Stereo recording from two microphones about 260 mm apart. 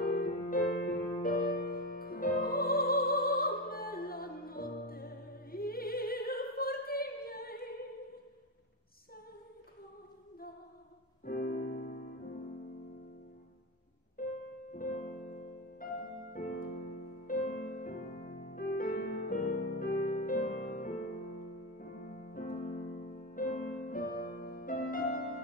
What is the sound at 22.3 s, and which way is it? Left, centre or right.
Music, left.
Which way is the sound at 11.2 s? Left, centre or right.
Left.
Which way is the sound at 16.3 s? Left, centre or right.
Left.